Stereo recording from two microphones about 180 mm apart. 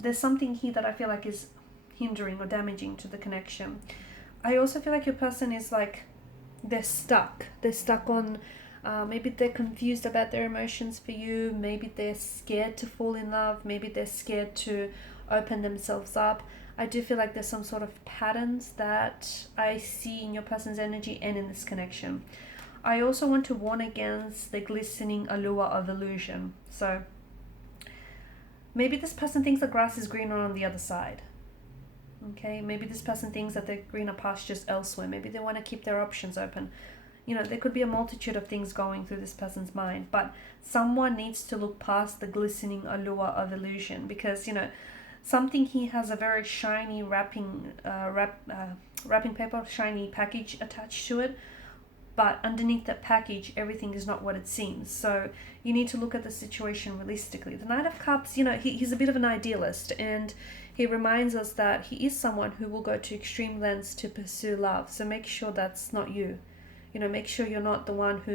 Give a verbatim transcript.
there's something here that I feel like is hindering or damaging to the connection. I also feel like your person is like, they're stuck. They're stuck on, uh, maybe they're confused about their emotions for you. Maybe they're scared to fall in love. Maybe they're scared to open themselves up. I do feel like there's some sort of patterns that I see in your person's energy and in this connection. I also want to warn against the glistening allure of illusion. So maybe this person thinks the grass is greener on the other side. Okay, maybe this person thinks that there are greener pastures elsewhere. Maybe they want to keep their options open. You know, there could be a multitude of things going through this person's mind, but someone needs to look past the glistening allure of illusion, because, you know, something here has a very shiny wrapping, uh, wrap, uh, wrapping paper, shiny package attached to it, but underneath that package, everything is not what it seems. So you need to look at the situation realistically. The Knight of Cups, you know, he, he's a bit of an idealist, and he reminds us that he is someone who will go to extreme lengths to pursue love. So make sure that's not you. You know, make sure you're not the one who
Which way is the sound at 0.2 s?
50° left (ahead or behind).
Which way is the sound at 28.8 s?
45° left (ahead or behind).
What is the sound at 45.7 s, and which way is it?
A woman's voice, 45° left (ahead or behind).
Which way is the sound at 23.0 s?
50° left (ahead or behind).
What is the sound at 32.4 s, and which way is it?
A woman's voice, 45° left (ahead or behind).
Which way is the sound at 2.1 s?
45° left (ahead or behind).